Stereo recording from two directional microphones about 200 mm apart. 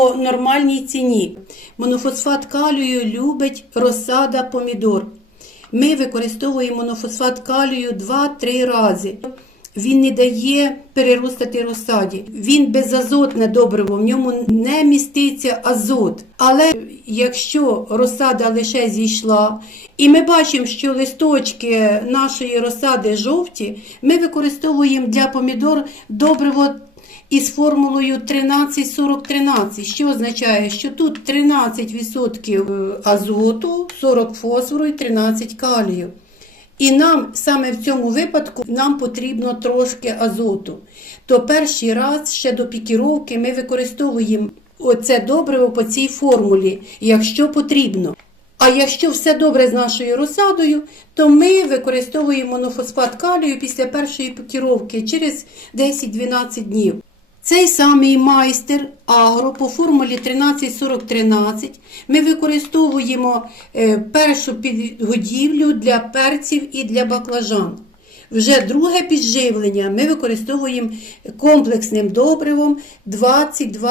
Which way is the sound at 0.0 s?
35° left (ahead or behind).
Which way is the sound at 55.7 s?
45° left (ahead or behind).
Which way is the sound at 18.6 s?
40° left (ahead or behind).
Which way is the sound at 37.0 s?
45° left (ahead or behind).